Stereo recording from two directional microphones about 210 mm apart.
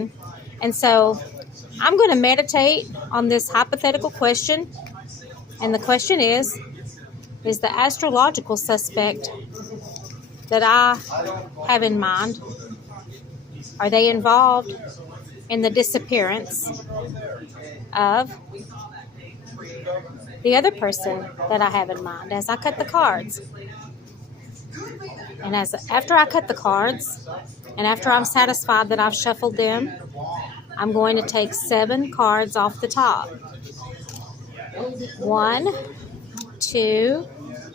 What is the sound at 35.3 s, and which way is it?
A woman's voice, 15° left (ahead or behind).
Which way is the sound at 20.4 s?
15° left (ahead or behind).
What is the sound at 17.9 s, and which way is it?
A woman's voice, 15° left (ahead or behind).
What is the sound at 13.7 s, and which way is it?
A woman's voice, 15° left (ahead or behind).